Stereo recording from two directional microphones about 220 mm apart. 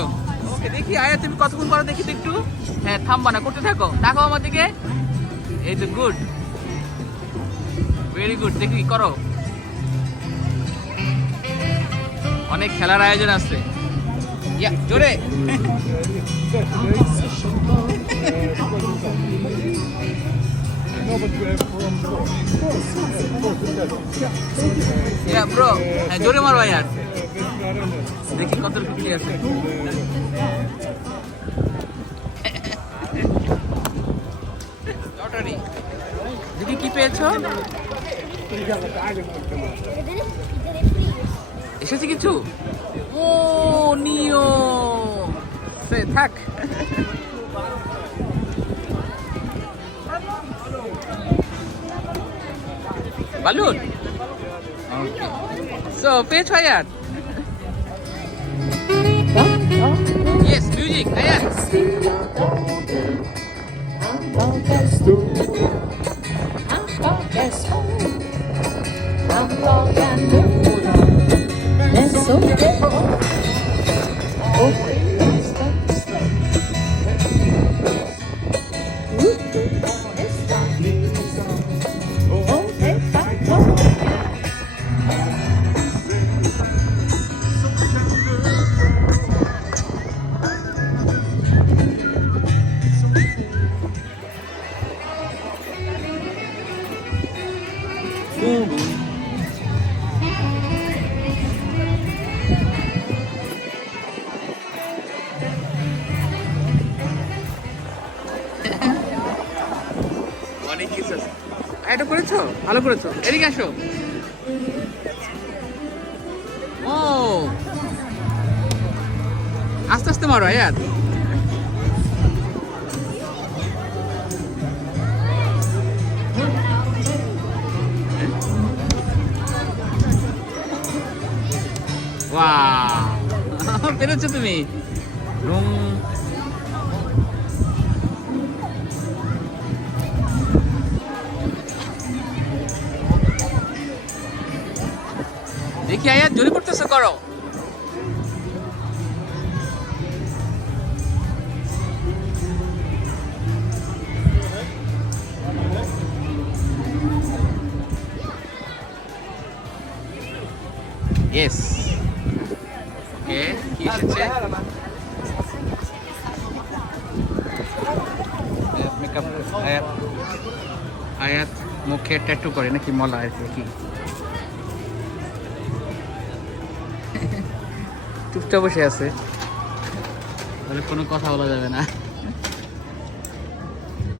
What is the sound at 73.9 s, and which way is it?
Music, 50° right (ahead or behind).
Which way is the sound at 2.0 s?
5° right (ahead or behind).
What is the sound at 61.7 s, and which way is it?
Music, 50° right (ahead or behind).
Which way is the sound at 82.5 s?
30° right (ahead or behind).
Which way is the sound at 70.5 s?
50° right (ahead or behind).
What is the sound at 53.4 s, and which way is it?
Speech, 5° right (ahead or behind).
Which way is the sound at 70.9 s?
25° right (ahead or behind).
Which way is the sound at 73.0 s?
5° right (ahead or behind).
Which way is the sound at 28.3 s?
10° right (ahead or behind).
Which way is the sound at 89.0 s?
5° right (ahead or behind).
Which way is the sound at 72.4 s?
50° right (ahead or behind).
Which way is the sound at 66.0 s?
50° right (ahead or behind).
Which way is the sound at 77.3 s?
50° right (ahead or behind).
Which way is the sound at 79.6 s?
50° right (ahead or behind).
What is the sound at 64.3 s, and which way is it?
Music, 45° right (ahead or behind).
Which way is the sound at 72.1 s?
25° right (ahead or behind).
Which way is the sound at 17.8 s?
Centre (ahead or behind).